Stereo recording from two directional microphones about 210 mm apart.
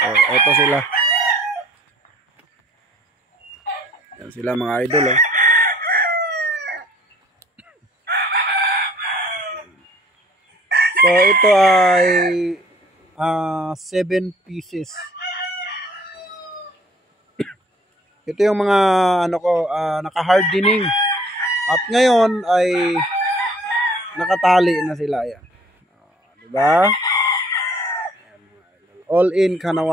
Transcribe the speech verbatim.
Oh, eto sila. Yan sila mga idol, oh. So ito ay uh, seven pieces. Ito yung mga ano ko, uh, naka-hardening. At ngayon ay nakatali na sila. Yan. Uh, diba? All in Kanawa.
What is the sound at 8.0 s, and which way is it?
Chicken, 55° right (ahead or behind).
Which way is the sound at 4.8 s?
30° right (ahead or behind).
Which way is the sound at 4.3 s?
5° left (ahead or behind).